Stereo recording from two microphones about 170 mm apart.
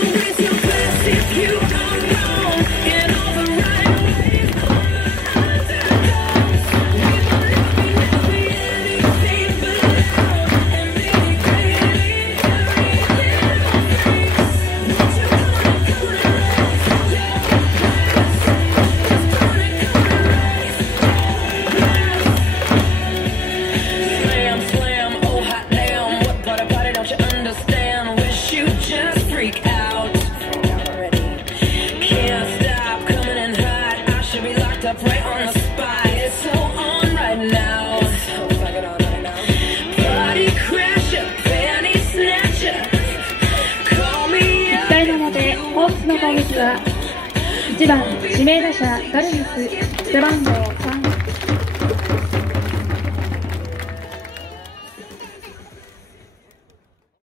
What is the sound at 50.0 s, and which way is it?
Speech, 15° left (ahead or behind).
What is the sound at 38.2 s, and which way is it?
Music, 10° left (ahead or behind).